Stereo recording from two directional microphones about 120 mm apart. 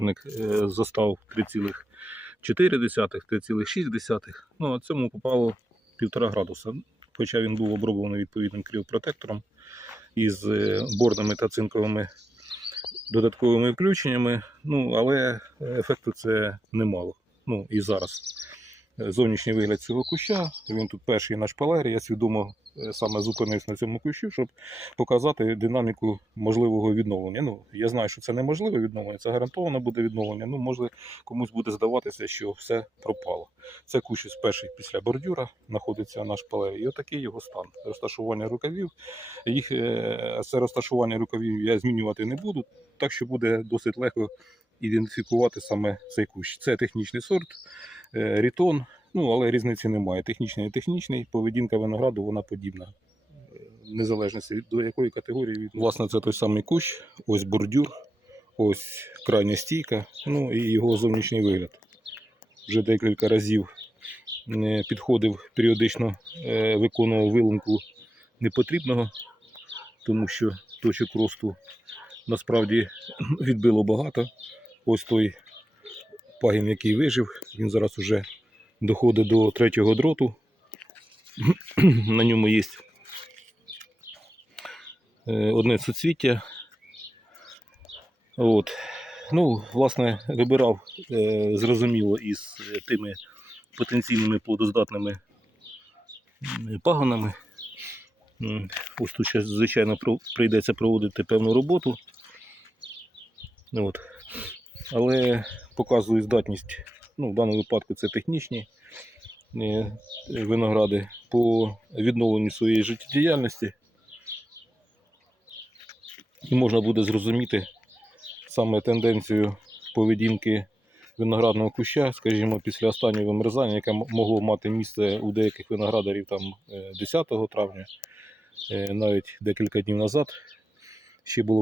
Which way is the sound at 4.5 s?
10° right (ahead or behind).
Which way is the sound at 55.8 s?
15° right (ahead or behind).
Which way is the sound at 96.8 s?
15° right (ahead or behind).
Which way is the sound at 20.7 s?
40° right (ahead or behind).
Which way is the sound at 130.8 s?
30° right (ahead or behind).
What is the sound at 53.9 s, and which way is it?
Speech, 35° right (ahead or behind).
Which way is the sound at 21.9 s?
30° right (ahead or behind).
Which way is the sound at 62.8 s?
20° right (ahead or behind).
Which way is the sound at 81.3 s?
15° right (ahead or behind).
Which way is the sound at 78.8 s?
15° right (ahead or behind).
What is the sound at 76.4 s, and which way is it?
Speech, 10° right (ahead or behind).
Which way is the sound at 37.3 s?
15° right (ahead or behind).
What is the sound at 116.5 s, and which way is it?
Speech, 10° right (ahead or behind).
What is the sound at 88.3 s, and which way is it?
Speech, 5° right (ahead or behind).